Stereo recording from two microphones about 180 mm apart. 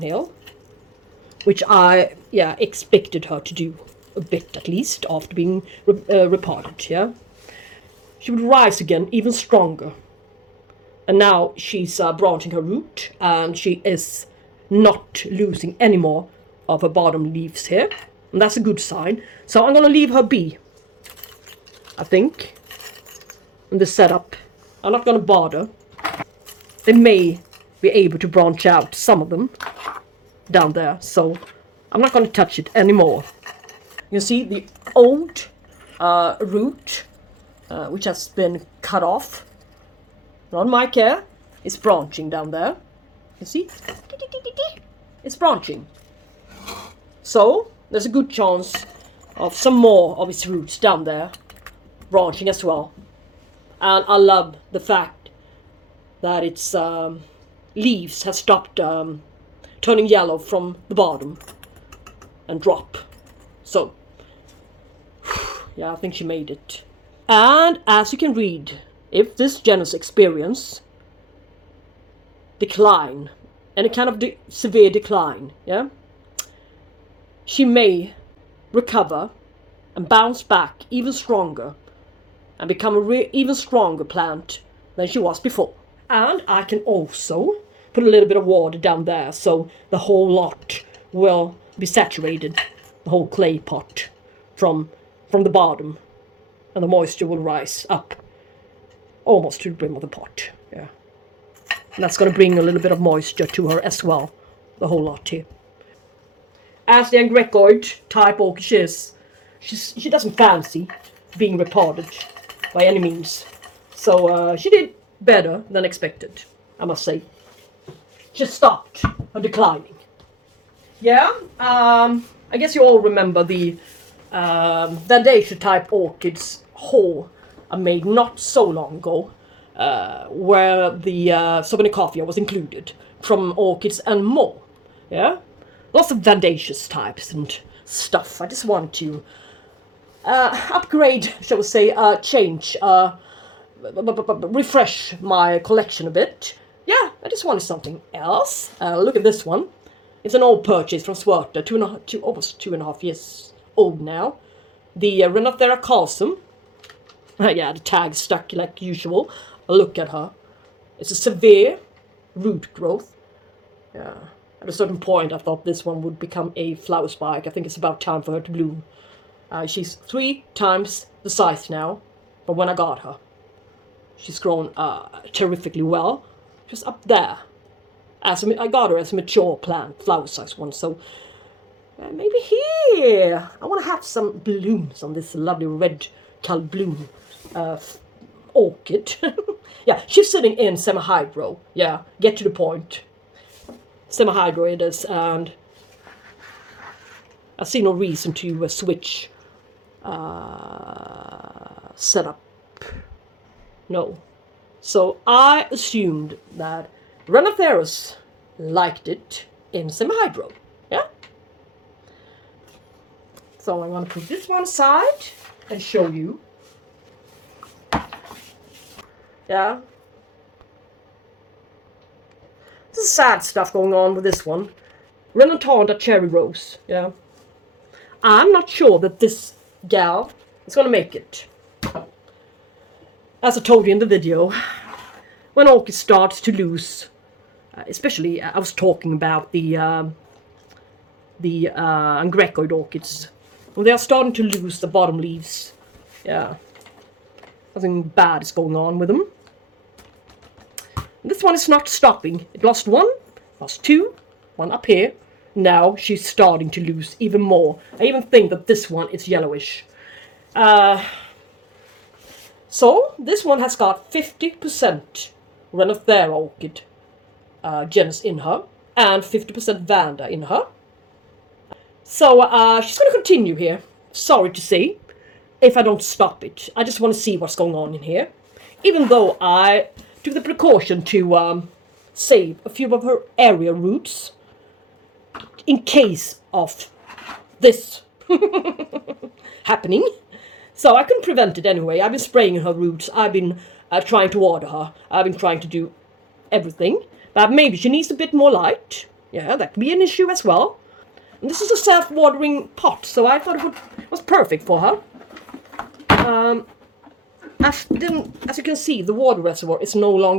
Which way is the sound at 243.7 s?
40° right (ahead or behind).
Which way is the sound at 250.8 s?
55° right (ahead or behind).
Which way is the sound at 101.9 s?
55° right (ahead or behind).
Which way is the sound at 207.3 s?
25° right (ahead or behind).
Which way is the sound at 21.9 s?
65° right (ahead or behind).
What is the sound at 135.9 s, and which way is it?
Speech, 55° right (ahead or behind).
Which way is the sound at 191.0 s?
25° right (ahead or behind).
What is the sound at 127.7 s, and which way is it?
A woman's voice, 20° right (ahead or behind).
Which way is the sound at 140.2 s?
20° right (ahead or behind).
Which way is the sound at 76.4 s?
25° right (ahead or behind).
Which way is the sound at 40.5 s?
20° right (ahead or behind).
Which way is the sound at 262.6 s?
25° right (ahead or behind).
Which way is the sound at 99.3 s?
45° right (ahead or behind).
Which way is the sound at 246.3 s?
65° right (ahead or behind).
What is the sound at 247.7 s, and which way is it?
Speech, 60° right (ahead or behind).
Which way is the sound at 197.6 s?
35° right (ahead or behind).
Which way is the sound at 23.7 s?
60° right (ahead or behind).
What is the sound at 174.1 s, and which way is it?
Speech, 25° right (ahead or behind).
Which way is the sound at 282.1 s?
25° right (ahead or behind).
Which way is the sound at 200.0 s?
25° right (ahead or behind).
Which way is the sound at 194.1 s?
35° right (ahead or behind).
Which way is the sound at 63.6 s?
35° right (ahead or behind).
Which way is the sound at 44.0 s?
20° right (ahead or behind).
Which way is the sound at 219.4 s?
15° right (ahead or behind).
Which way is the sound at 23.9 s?
70° right (ahead or behind).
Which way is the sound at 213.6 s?
25° right (ahead or behind).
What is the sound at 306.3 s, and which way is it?
Speech, 70° right (ahead or behind).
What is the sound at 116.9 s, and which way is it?
Speech, 35° right (ahead or behind).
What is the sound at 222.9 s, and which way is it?
Speech, 15° right (ahead or behind).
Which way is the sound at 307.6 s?
60° right (ahead or behind).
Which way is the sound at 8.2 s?
45° right (ahead or behind).